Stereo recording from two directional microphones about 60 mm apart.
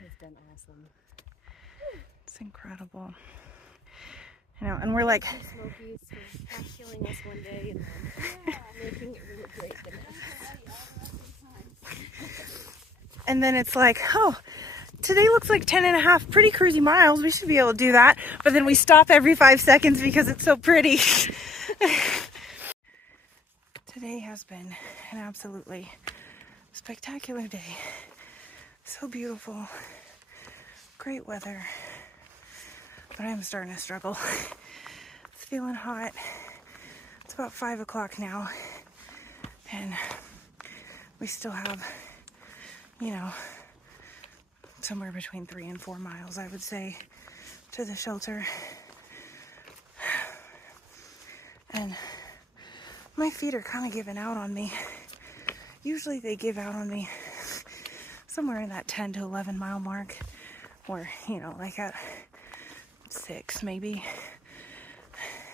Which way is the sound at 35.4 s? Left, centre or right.
Left.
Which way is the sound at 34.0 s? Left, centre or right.
Left.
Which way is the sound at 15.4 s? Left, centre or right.
Centre.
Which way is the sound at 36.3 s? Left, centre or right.
Left.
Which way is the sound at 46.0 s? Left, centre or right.
Left.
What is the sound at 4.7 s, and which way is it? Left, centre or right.
Speech, right.